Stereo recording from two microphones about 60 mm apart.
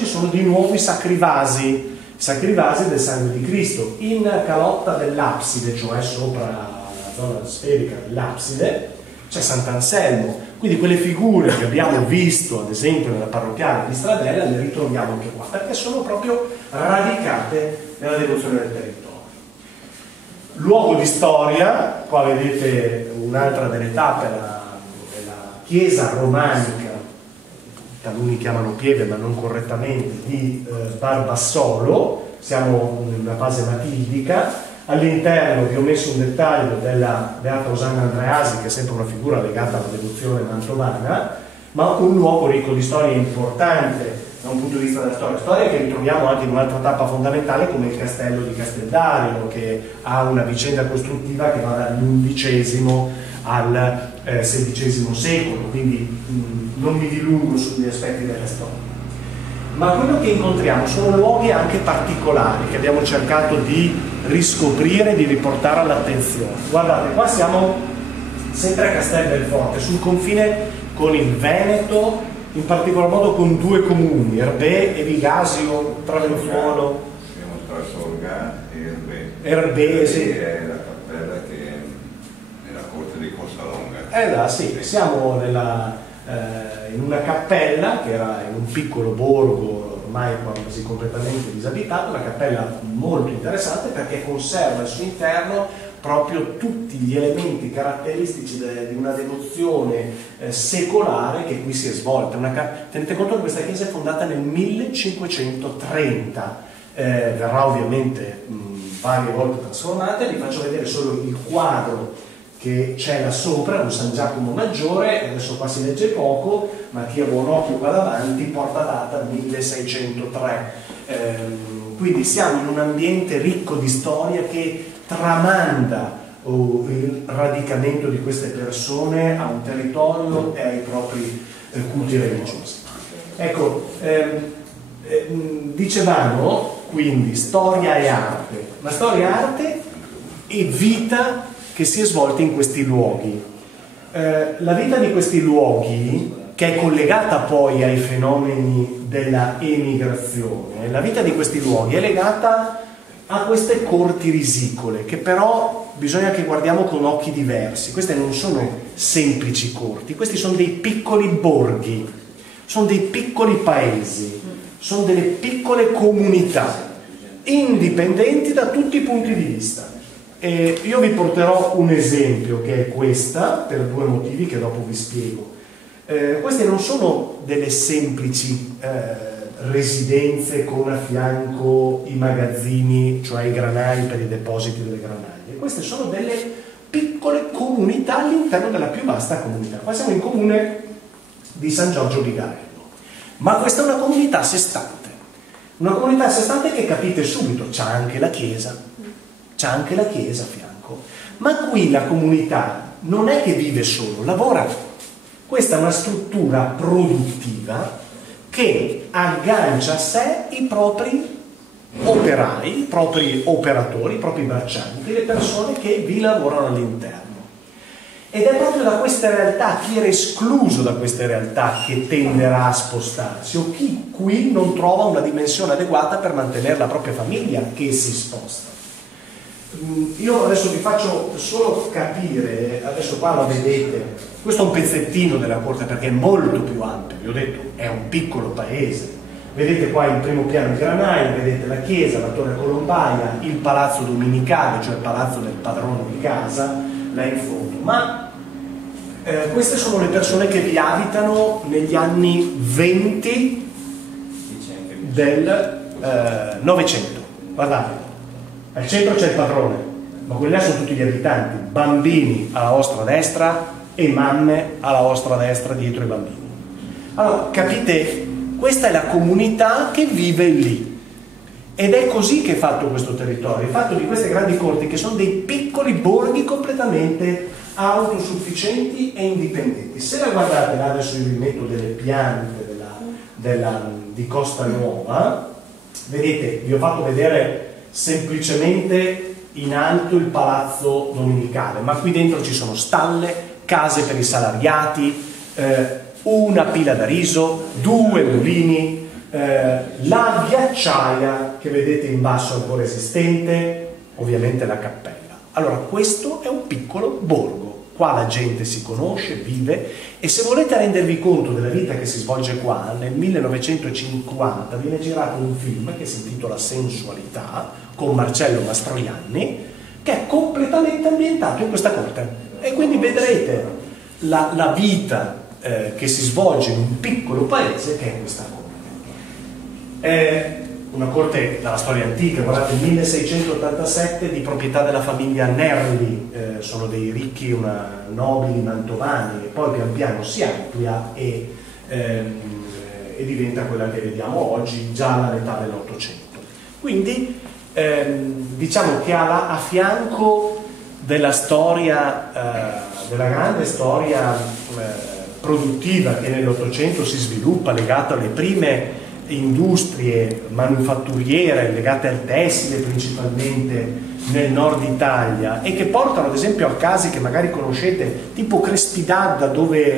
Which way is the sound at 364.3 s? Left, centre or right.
Centre.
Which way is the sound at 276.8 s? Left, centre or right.
Centre.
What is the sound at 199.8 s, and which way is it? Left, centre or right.
Speech, centre.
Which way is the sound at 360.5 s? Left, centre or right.
Centre.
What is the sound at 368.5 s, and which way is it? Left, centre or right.
Speech, right.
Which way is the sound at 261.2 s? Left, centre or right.
Centre.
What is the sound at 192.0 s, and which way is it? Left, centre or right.
Speech, centre.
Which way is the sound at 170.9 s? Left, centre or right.
Right.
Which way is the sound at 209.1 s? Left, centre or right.
Centre.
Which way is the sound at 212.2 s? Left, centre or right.
Centre.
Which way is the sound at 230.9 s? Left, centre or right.
Centre.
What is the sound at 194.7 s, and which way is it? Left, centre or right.
Speech, centre.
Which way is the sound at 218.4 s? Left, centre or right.
Centre.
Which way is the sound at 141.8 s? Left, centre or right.
Right.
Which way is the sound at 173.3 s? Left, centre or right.
Centre.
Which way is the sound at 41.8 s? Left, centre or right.
Centre.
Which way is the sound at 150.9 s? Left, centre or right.
Centre.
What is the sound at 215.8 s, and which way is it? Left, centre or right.
Speech, centre.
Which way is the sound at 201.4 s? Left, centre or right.
Centre.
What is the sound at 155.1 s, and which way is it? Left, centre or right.
A man's voice, right.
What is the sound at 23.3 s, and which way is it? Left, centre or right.
A man's voice, centre.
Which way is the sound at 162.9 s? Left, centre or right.
Right.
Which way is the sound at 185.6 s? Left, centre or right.
Right.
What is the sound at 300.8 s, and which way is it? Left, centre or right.
A man's voice, centre.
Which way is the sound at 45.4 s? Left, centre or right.
Centre.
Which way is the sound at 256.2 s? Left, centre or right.
Centre.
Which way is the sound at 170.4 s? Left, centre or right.
Centre.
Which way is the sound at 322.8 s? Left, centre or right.
Centre.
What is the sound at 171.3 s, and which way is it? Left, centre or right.
A man's voice, centre.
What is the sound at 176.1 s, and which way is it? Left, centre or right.
A man's voice, centre.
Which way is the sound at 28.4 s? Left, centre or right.
Centre.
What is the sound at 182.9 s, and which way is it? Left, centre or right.
A man's voice, right.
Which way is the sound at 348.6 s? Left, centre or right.
Centre.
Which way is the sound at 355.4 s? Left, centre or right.
Centre.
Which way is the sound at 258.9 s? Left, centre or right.
Centre.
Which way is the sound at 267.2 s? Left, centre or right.
Centre.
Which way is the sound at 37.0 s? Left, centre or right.
Centre.